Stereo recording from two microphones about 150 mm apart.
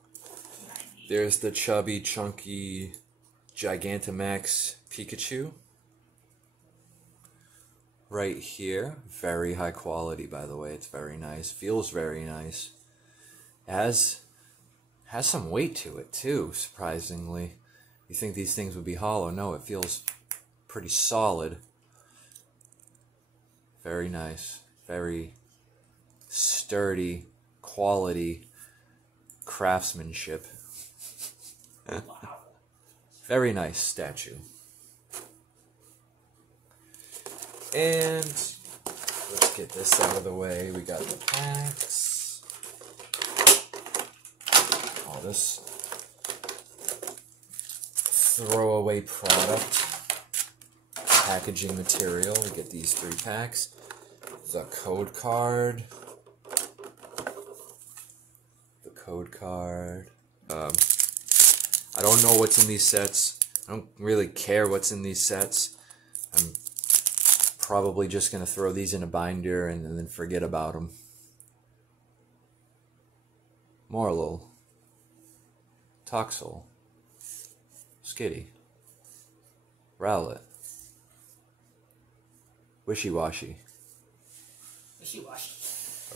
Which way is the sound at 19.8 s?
25° right (ahead or behind).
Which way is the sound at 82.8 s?
10° right (ahead or behind).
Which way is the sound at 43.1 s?
30° right (ahead or behind).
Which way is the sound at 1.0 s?
5° right (ahead or behind).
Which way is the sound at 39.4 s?
25° right (ahead or behind).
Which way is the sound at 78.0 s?
10° right (ahead or behind).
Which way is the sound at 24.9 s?
5° left (ahead or behind).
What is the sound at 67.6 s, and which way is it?
Speech, centre (ahead or behind).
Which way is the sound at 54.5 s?
35° right (ahead or behind).